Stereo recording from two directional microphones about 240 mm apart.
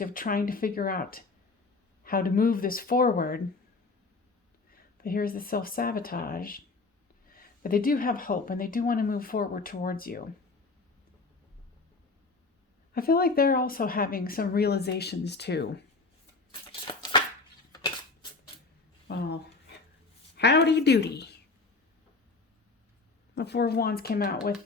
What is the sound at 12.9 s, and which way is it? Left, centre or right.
Speech, left.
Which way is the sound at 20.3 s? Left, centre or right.
Left.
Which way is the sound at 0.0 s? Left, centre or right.
Left.